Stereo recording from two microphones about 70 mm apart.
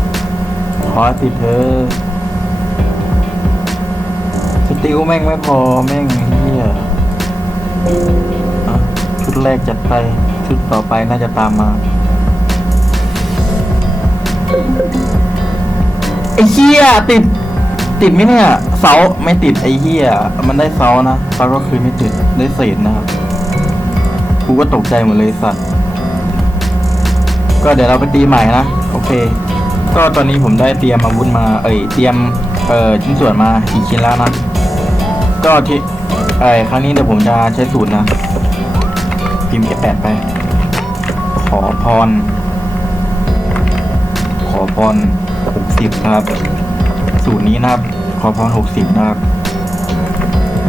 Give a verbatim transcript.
ขอติดเธอสติลแม่งไม่พอแม่งไอ้เหี้ยชุดแรกจัดไปชุดต่อไปน่าจะตามมาไอ้เหี้ยติดติดไหมเนี่ยเสาไม่ติดไอ้เหี้ยมันได้เสานะเสาก็คือไม่ติดได้เศษนะครับกูก็ตกใจหมดเลยสัตว์ก็เดี๋ยวเราไปตีใหม่นะโอเคก็ตอนนี้ผมได้เตรียมอาวุธมาเอ้ยเตรียมเอ่อชิ้นส่วนมาอีกชิ้นแล้วนะก็ที่เอ้ยครั้งนี้เดี๋ยวผมจะใช้สูตรนะพิมพ์ เอฟ แปด ไปขอพรขอพรหกสิบนะครับสูตรนี้นะครับขอพรหกสิบนะครับ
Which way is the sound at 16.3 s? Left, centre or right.
Centre.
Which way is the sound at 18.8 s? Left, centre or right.
Left.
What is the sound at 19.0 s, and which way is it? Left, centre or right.
Speech, centre.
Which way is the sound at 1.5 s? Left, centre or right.
Centre.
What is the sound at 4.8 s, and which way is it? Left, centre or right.
Speech, centre.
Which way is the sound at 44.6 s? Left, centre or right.
Centre.